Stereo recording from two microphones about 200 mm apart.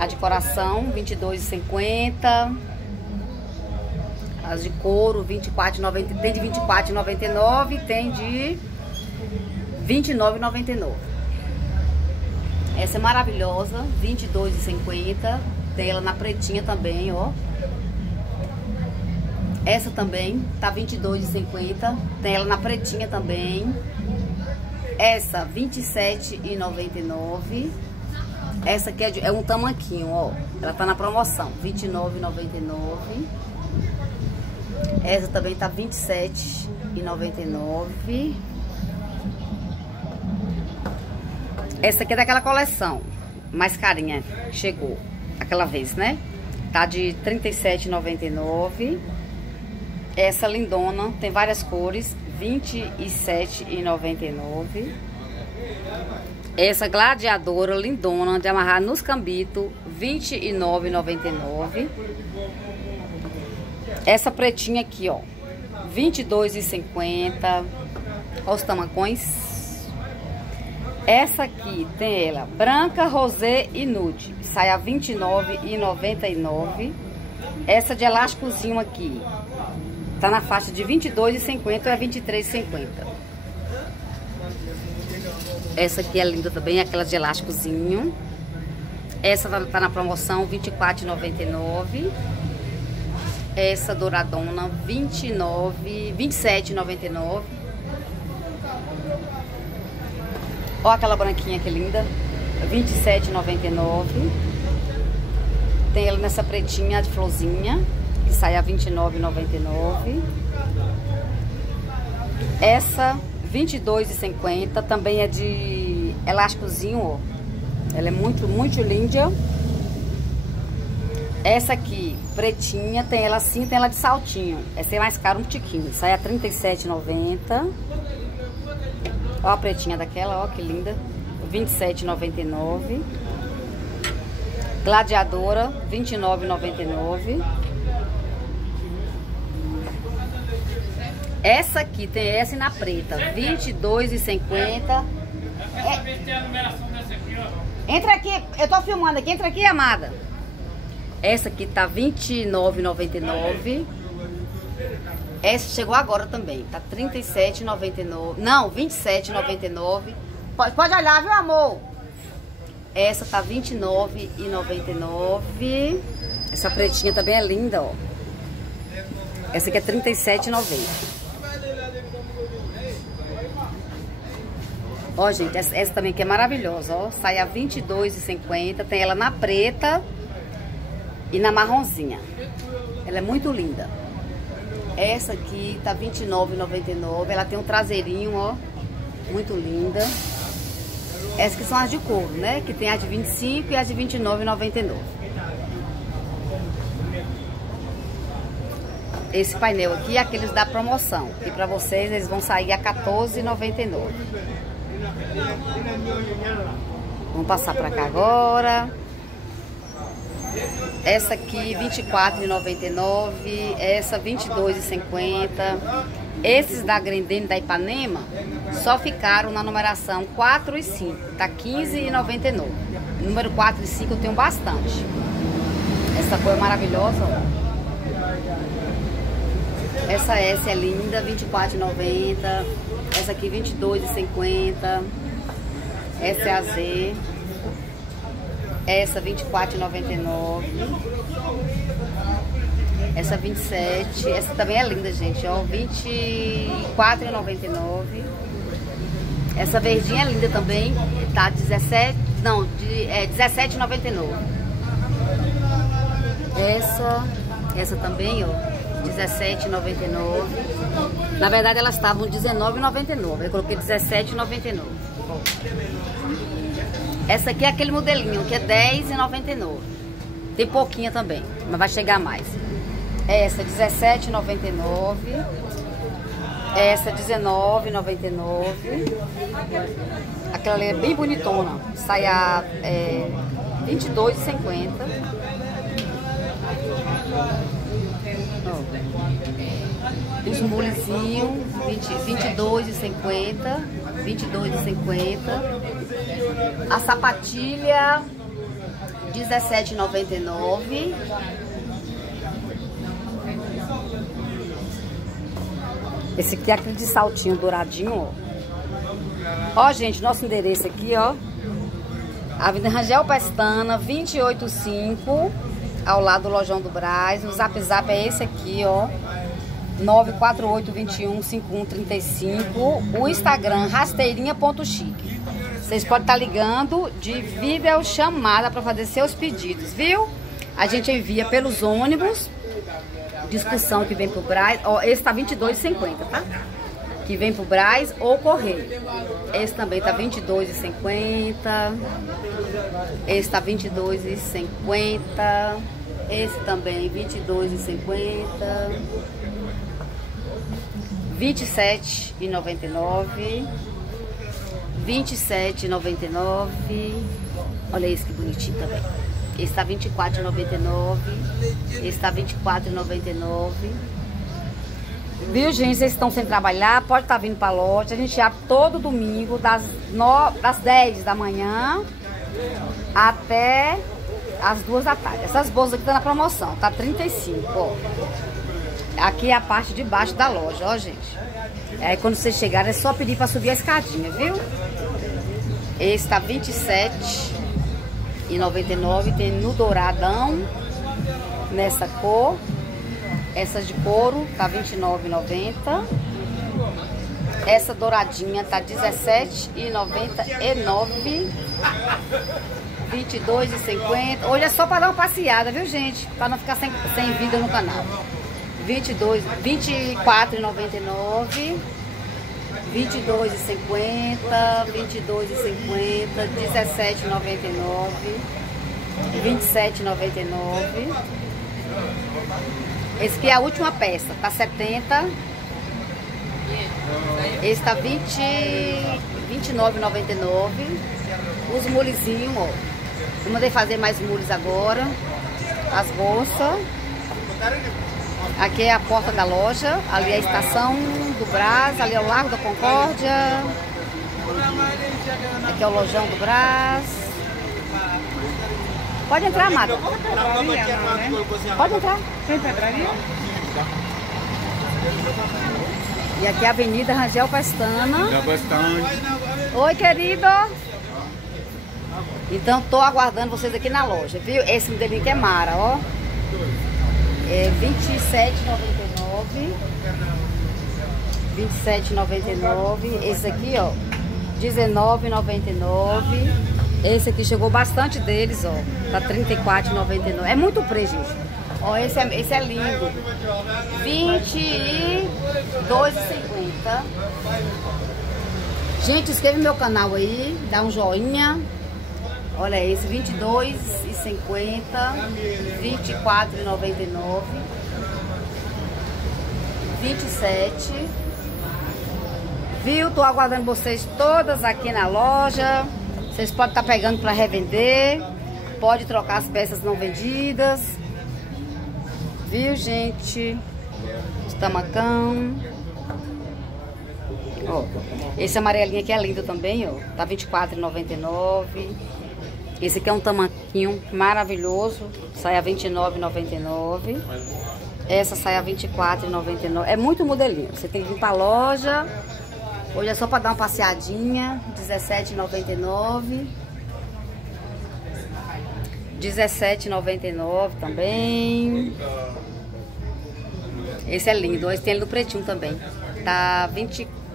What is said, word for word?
A de coração, vinte e dois reais e cinquenta centavos. As de couro, vinte e quatro reais e noventa centavos. Tem de vinte e quatro reais e noventa e nove centavos. Tem de vinte e nove reais e noventa e nove centavos. Essa é maravilhosa, vinte e dois reais e cinquenta centavos. Tem ela na pretinha também, ó. Essa também tá vinte e dois reais e cinquenta centavos. Tem ela na pretinha também. Essa, vinte e sete reais e noventa e nove centavos. Essa aqui é, de, é um tamanquinho, ó. Ela tá na promoção, vinte e nove reais e noventa e nove centavos. Essa também tá vinte e sete reais e noventa e nove centavos. Essa aqui é daquela coleção mais carinha, chegou aquela vez, né? Tá de trinta e sete reais e noventa e nove centavos. Essa lindona, tem várias cores, vinte e sete reais e noventa e nove centavos. Essa gladiadora lindona de amarrar nos cambitos, vinte e nove reais e noventa e nove centavos. Essa pretinha aqui, ó, vinte e dois reais e cinquenta centavos. Olha os tamancões. Essa aqui tem ela branca, rosé e nude, sai a vinte e nove reais e noventa e nove centavos. Essa de elásticozinho aqui tá na faixa de vinte e dois reais e cinquenta centavos, é vinte e três reais e cinquenta centavos. Essa aqui é linda também, aquela de elásticozinho. Essa tá, tá na promoção, vinte e quatro reais e noventa e nove centavos. Essa douradona, vinte e nove, vinte e sete reais e noventa e nove centavos. Ó aquela branquinha que linda, vinte e sete reais e noventa e nove centavos. Tem ela nessa pretinha de florzinha, que sai a vinte e nove reais e noventa e nove centavos. Essa, vinte e dois reais e cinquenta centavos, também é de elásticozinho, ó. Ela é muito, muito linda. Essa aqui, pretinha, tem ela assim, tem ela de saltinho. Essa é mais cara um tiquinho, sai a trinta e sete reais e noventa centavos. Ó a pretinha daquela, ó que linda, vinte e sete reais e noventa e nove centavos. Gladiadora, vinte e nove reais e noventa e nove centavos. Essa aqui, tem essa e na preta, vinte e dois reais e cinquenta centavos. É... Entra aqui, eu tô filmando aqui, entra aqui, amada. Essa aqui tá vinte e nove reais e noventa e nove centavos. Essa chegou agora também, tá trinta e sete reais e noventa e nove centavos. Não, vinte e sete reais e noventa e nove centavos. Pode, pode olhar, viu, amor? Essa tá vinte e nove reais e noventa e nove centavos. Essa pretinha também é linda, ó. Essa aqui é trinta e sete reais e noventa centavos. Ó, gente, essa, essa também que é maravilhosa, ó. Sai a vinte e dois reais e cinquenta centavos. Tem ela na preta e na marronzinha. Ela é muito linda. Essa aqui tá vinte e nove reais e noventa e nove centavos. Ela tem um traseirinho, ó. Muito linda. Essas que são as de couro, né? Que tem as de vinte e cinco e as de vinte e nove reais e noventa e nove centavos. Esse painel aqui é aqueles da promoção. E pra vocês, eles vão sair a quatorze reais e noventa e nove centavos. Vamos passar pra cá agora. Essa aqui, vinte e quatro reais e noventa e nove centavos. Essa, vinte e dois reais e cinquenta centavos. Esses da Grendene da Ipanema só ficaram na numeração quatro e cinco. Tá quinze reais e noventa e nove centavos. Número quatro e cinco eu tenho bastante. Essa cor é maravilhosa, ó. Essa essa é linda, vinte e quatro reais e noventa centavos. Essa aqui, vinte e dois reais e cinquenta centavos. Essa é a Z. Essa, vinte e quatro reais e noventa e nove centavos. Essa, vinte e sete reais. Essa também é linda, gente, ó. vinte e quatro reais e noventa e nove centavos. Essa verdinha é linda também. Tá dezessete... Não, de, é dezessete reais e noventa e nove centavos. Essa... Essa também, ó. dezessete reais e noventa e nove centavos. Na verdade, elas estavam dezenove reais e noventa e nove centavos. Eu coloquei dezessete reais e noventa e nove centavos. Essa aqui é aquele modelinho que é dez reais e noventa e nove centavos. Tem pouquinha também, mas vai chegar mais. Essa, dezessete reais e noventa e nove centavos. Essa é dezenove reais e noventa e nove centavos. Aquela ali é bem bonitona. Saia é vinte e dois reais e cinquenta centavos. Os mulezinhos, vinte e dois reais e cinquenta centavos. vinte e dois reais e cinquenta centavos. A sapatilha, dezessete reais e noventa e nove centavos. Esse aqui é aquele de saltinho douradinho, ó. Ó, gente, nosso endereço aqui, ó. Avenida Rangel Pestana, vinte e oito cinco, ao lado do Lojão do Brás. O zap zap é esse aqui, ó. nove quatro oito, dois um, cinco um três cinco. O Instagram, rasteirinha ponto chique. Vocês podem estar ligando de videochamada para fazer seus pedidos, viu? A gente envia pelos ônibus. Discussão que vem pro Brás, ó, esse tá vinte e dois reais e cinquenta centavos, tá? Que vem pro Brás ou correio. Esse também tá vinte e dois reais e cinquenta centavos. Esse tá vinte e dois reais e cinquenta centavos. Esse também vinte e dois reais e cinquenta centavos. vinte e sete reais e noventa e nove centavos. vinte e sete reais e noventa e nove centavos. Olha esse que bonitinho também. Esse tá vinte e quatro reais e noventa e nove centavos. Esse tá vinte e quatro reais e noventa e nove centavos. Viu, gente? Vocês estão sem trabalhar, pode estar vindo pra loja. A gente abre todo domingo, das, no... das dez da manhã até as duas da tarde. Essas bolsas aqui tá na promoção, tá trinta e cinco, ó. Aqui é a parte de baixo da loja, ó, gente. Aí quando vocês chegarem é só pedir pra subir a escadinha, viu? Esse tá vinte e sete reais e noventa e nove centavos, tem no douradão, nessa cor. Essa de couro tá vinte e nove reais e noventa centavos. Essa douradinha tá dezessete reais e noventa e nove centavos. vinte e dois reais e cinquenta centavos. Hoje é só para dar uma passeada, viu, gente? Para não ficar sem, sem vida no canal. vinte e dois, vinte e quatro reais e noventa e nove centavos. vinte e dois reais e cinquenta centavos, vinte e dois reais e cinquenta centavos, dezessete reais e noventa e nove centavos, vinte e sete reais e noventa e nove centavos. Esse aqui é a última peça, tá setenta reais. Esse tá vinte, vinte e nove reais e noventa e nove centavos. Os mulezinhos, ó. Eu mandei fazer mais mules agora. As bolsas. Aqui é a porta da loja, ali é a estação do Brás, ali é o Largo da Concórdia. Aqui é o Lojão do Brás. Pode entrar, amada. Pode entrar. Tem pedraria? E aqui é a Avenida Rangel Pestana. Oi, querido. Então, tô aguardando vocês aqui na loja, viu? Esse modelinho que é Mara, ó. É vinte e sete reais e noventa e nove centavos. vinte e sete reais e noventa e nove centavos. Esse aqui, ó, dezenove reais e noventa e nove centavos. Esse aqui chegou bastante deles, ó. Tá trinta e quatro reais e noventa e nove centavos. É muito preço, gente. Ó, esse é, esse é lindo. vinte e dois reais e cinquenta centavos. Gente, inscreve no meu canal aí, dá um joinha. Olha esse, vinte e dois reais e cinquenta centavos, vinte e quatro reais e noventa e nove centavos, vinte e sete reais. Viu? Tô aguardando vocês todas aqui na loja. Vocês podem estar pegando para revender. Pode trocar as peças não vendidas. Viu, gente? Os tamacão. Ó, esse amarelinho aqui é lindo também, ó. Tá vinte e quatro reais e noventa e nove centavos. Esse aqui é um tamanquinho maravilhoso. Sai a vinte e nove reais e noventa e nove centavos. Essa sai a vinte e quatro reais e noventa e nove centavos. É muito modelinho. Você tem que vir pra loja. Hoje é só pra dar uma passeadinha. dezessete reais e noventa e nove centavos. dezessete reais e noventa e nove centavos também. Esse é lindo. Esse tem ele no pretinho também. Tá vinte e quatro.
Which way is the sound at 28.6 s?
15° left (ahead or behind).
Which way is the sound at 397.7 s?
5° left (ahead or behind).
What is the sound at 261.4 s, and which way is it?
Speech, 20° left (ahead or behind).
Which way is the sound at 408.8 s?
5° left (ahead or behind).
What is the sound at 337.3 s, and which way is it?
A woman's voice, 5° left (ahead or behind).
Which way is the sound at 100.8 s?
5° left (ahead or behind).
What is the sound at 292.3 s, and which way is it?
A woman's voice, 5° left (ahead or behind).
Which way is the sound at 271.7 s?
10° left (ahead or behind).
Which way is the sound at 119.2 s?
15° left (ahead or behind).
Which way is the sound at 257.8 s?
5° left (ahead or behind).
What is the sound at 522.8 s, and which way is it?
Speech, 10° left (ahead or behind).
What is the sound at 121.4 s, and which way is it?
A woman's voice, 5° left (ahead or behind).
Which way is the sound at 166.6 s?
15° left (ahead or behind).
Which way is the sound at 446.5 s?
5° right (ahead or behind).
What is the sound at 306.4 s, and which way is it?
A woman's voice, 10° left (ahead or behind).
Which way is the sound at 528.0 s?
Centre (ahead or behind).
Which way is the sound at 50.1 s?
5° left (ahead or behind).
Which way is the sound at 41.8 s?
10° left (ahead or behind).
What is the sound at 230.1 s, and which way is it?
Speech, 5° left (ahead or behind).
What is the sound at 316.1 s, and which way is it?
A woman's voice, centre (ahead or behind).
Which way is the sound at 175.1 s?
15° left (ahead or behind).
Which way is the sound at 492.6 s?
10° left (ahead or behind).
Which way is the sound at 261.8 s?
20° left (ahead or behind).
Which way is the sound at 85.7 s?
Centre (ahead or behind).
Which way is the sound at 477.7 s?
Centre (ahead or behind).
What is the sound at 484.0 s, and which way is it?
Speech, 5° left (ahead or behind).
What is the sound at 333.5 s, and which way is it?
A woman's voice, 10° left (ahead or behind).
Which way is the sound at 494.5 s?
10° left (ahead or behind).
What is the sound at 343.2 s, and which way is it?
A woman's voice, centre (ahead or behind).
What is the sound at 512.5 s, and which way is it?
Speech, 20° left (ahead or behind).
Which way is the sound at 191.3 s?
10° left (ahead or behind).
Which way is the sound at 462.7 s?
5° left (ahead or behind).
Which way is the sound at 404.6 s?
10° left (ahead or behind).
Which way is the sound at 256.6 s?
15° left (ahead or behind).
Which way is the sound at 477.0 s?
20° left (ahead or behind).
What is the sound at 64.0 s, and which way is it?
A woman's voice, 5° left (ahead or behind).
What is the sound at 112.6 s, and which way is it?
A woman's voice, 5° left (ahead or behind).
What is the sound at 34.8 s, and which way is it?
Speech, 10° left (ahead or behind).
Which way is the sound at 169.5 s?
10° left (ahead or behind).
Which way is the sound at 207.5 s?
10° left (ahead or behind).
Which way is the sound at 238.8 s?
5° left (ahead or behind).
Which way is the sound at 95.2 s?
Centre (ahead or behind).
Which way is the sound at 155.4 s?
Centre (ahead or behind).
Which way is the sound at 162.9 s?
5° left (ahead or behind).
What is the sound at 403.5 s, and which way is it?
A woman's voice, 5° left (ahead or behind).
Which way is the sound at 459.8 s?
5° left (ahead or behind).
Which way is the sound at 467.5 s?
10° left (ahead or behind).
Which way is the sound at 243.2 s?
5° left (ahead or behind).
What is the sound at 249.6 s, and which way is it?
Speech, 5° left (ahead or behind).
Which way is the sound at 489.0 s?
20° left (ahead or behind).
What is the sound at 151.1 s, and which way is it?
A woman's voice, 5° left (ahead or behind).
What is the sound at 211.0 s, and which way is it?
A woman's voice, centre (ahead or behind).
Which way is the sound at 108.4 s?
Centre (ahead or behind).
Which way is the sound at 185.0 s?
10° left (ahead or behind).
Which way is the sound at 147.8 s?
10° right (ahead or behind).